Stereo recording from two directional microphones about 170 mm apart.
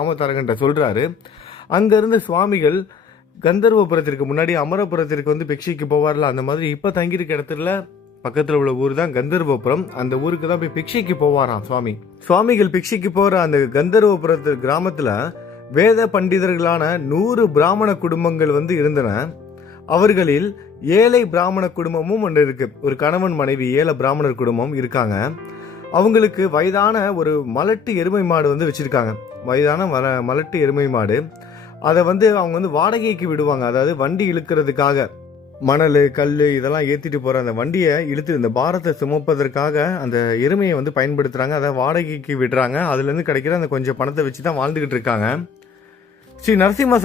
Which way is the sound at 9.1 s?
15° left (ahead or behind).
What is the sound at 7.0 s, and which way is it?
A man's voice, 15° left (ahead or behind).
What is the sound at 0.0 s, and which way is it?
A man's voice, 30° left (ahead or behind).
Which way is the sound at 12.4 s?
15° left (ahead or behind).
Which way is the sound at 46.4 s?
15° left (ahead or behind).